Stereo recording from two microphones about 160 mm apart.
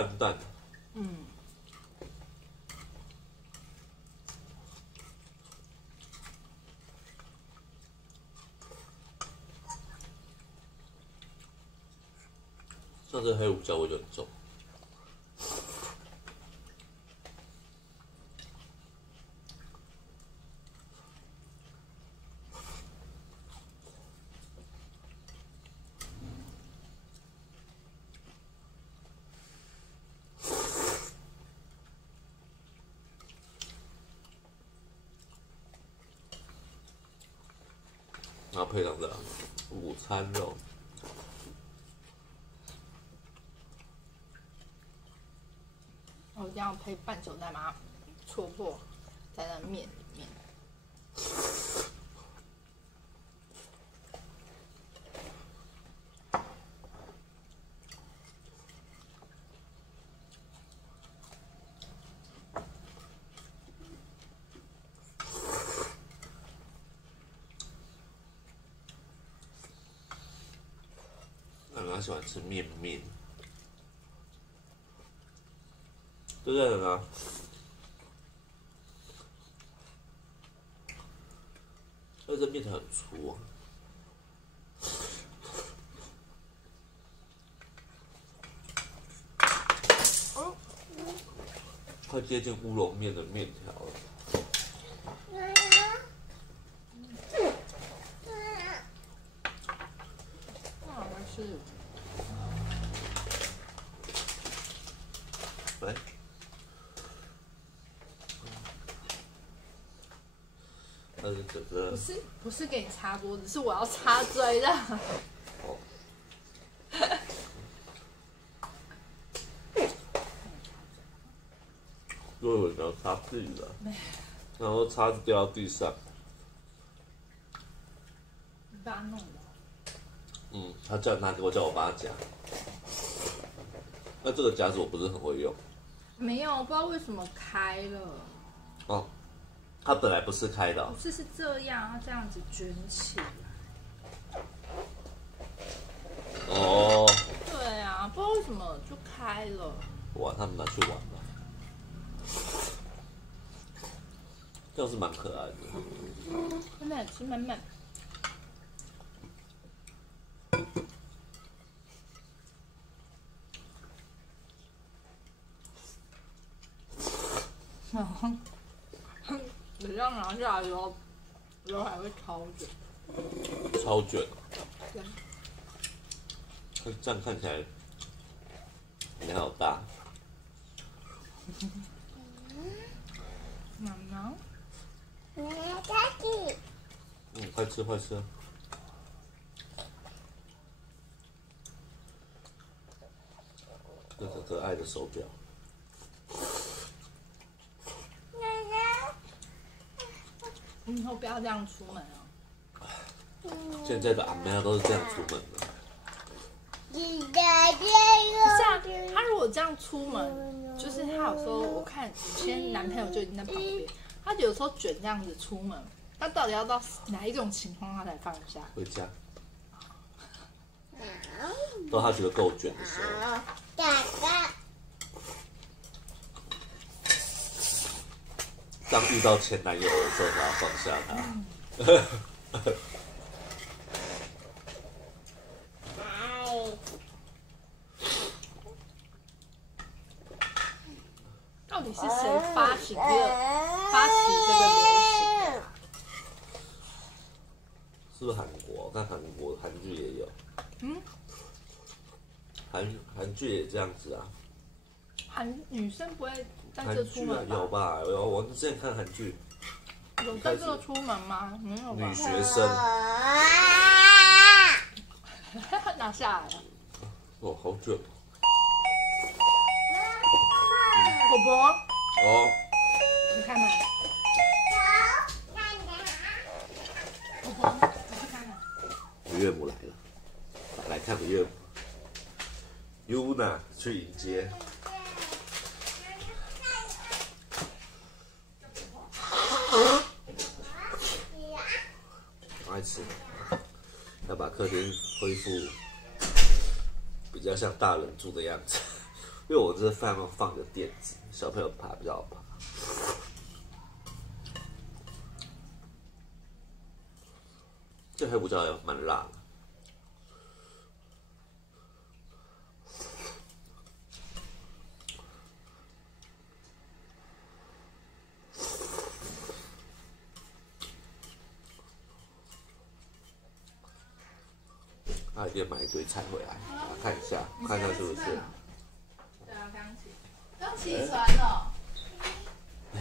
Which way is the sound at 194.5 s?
30° left (ahead or behind).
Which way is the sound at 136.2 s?
15° right (ahead or behind).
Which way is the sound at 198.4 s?
15° right (ahead or behind).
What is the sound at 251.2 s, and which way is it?
Dog, 35° left (ahead or behind).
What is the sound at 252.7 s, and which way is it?
Speech, 30° left (ahead or behind).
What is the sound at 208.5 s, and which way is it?
A child's voice, centre (ahead or behind).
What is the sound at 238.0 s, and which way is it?
Snort, 25° left (ahead or behind).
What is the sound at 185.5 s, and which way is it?
A child's voice, 20° right (ahead or behind).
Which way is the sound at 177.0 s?
30° left (ahead or behind).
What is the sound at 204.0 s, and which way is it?
Speech, 35° left (ahead or behind).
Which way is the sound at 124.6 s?
30° left (ahead or behind).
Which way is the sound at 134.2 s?
30° left (ahead or behind).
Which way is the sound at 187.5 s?
35° left (ahead or behind).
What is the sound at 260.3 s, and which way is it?
A woman's voice, 5° left (ahead or behind).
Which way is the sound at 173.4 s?
40° left (ahead or behind).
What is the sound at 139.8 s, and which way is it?
Speech, 25° left (ahead or behind).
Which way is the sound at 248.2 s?
35° left (ahead or behind).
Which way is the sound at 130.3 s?
30° left (ahead or behind).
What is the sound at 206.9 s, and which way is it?
Child singing, 20° right (ahead or behind).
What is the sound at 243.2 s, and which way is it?
Speech, 15° right (ahead or behind).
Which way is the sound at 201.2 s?
5° right (ahead or behind).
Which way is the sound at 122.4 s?
25° left (ahead or behind).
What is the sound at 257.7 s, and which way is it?
Speech, 30° left (ahead or behind).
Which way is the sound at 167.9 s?
5° left (ahead or behind).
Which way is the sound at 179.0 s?
35° left (ahead or behind).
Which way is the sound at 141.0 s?
15° right (ahead or behind).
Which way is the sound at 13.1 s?
35° left (ahead or behind).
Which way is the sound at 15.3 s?
30° left (ahead or behind).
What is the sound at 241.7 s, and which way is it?
A woman's voice, centre (ahead or behind).